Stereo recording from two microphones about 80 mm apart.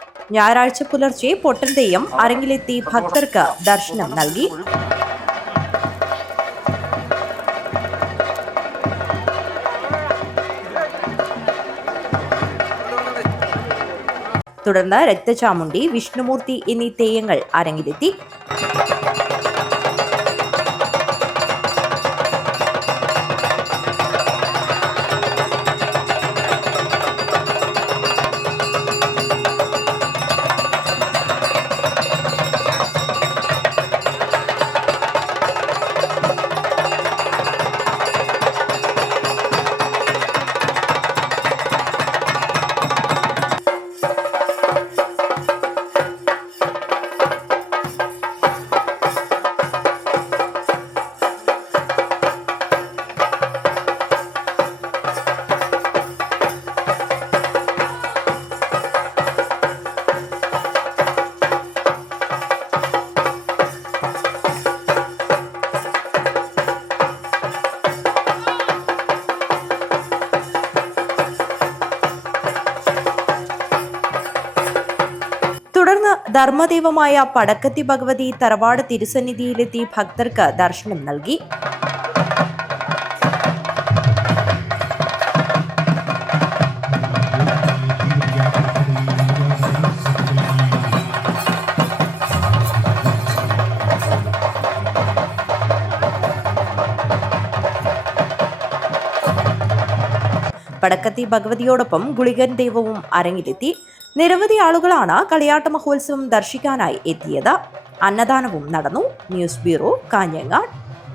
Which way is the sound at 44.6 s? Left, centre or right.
Left.